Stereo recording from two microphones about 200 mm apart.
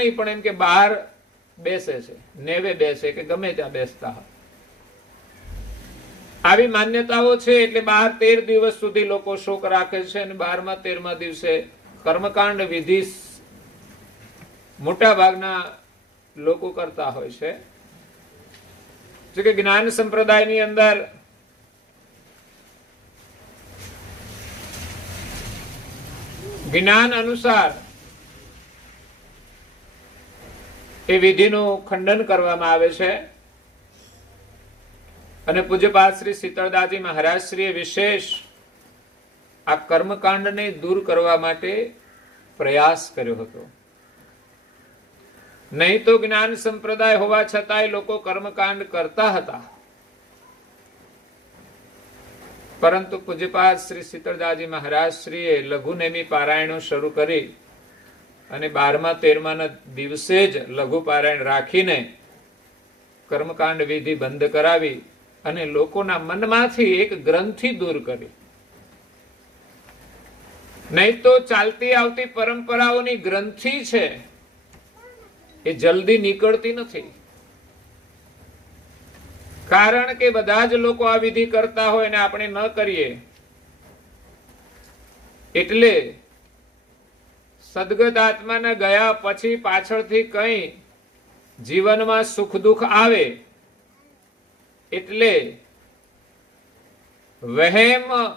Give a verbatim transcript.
પણ એમ કે બહાર બેસે છે, નેવે બેસે કે ગમે ત્યાં બેસતા હોય, આવી માન્યતાઓ છે. એટલે બહાર તેર દિવસ સુધી લોકો શોક રાખે છે અને બારમા તેરમા દિવસે કર્મકાંડ વિધિ મોટા ભાગના લોકો કરતા હોય છે. જો કે જ્ઞાન સંપ્રદાયની અંદર જ્ઞાન અનુસાર એ વિધિનું ખંડન કરવામાં આવે છે અને પૂજ્યપાદ શ્રી શીતળદાસજી મહારાજ શ્રીએ વિશેષ આ કર્મકાંડને દૂર કરવા માટે પ્રયાસ કર્યો હતો. નહીં તો જ્ઞાન સંપ્રદાય હોવા છતાંય લોકો કર્મકાંડ કરતા હતા, પરંતુ પૂજ્યપાદ શ્રી શીતળદાસજી મહારાજ શ્રીએ લઘુનેમી પારાયણો શરૂ કરી અને બારમા તેરમાના દિવસે જ લઘુ પારાયણ રાખીને કર્મકાંડ વિધિ બંધ કરાવી અને લોકોના મનમાંથી એક ગ્રંથિ દૂર કરી. નહીં તો ચાલતી આવતી પરંપરાઓની ગ્રંથિ છે એ જલ્દી નીકળતી નથી, કારણ કે બધા જ લોકો આ વિધિ કરતા હોય ને આપણે ન કરીએ એટલે સદગત આત્માના ગયા પછી પાછળથી કઈ જીવનમાં સુખ દુઃખ આવે એટલે વહેમ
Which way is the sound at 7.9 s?
40° left (ahead or behind).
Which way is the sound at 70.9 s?
Centre (ahead or behind).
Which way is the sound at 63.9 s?
Centre (ahead or behind).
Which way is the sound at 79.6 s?
Centre (ahead or behind).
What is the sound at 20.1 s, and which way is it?
Speech, 45° left (ahead or behind).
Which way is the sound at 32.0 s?
40° left (ahead or behind).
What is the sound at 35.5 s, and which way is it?
Speech, centre (ahead or behind).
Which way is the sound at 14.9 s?
Centre (ahead or behind).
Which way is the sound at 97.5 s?
Centre (ahead or behind).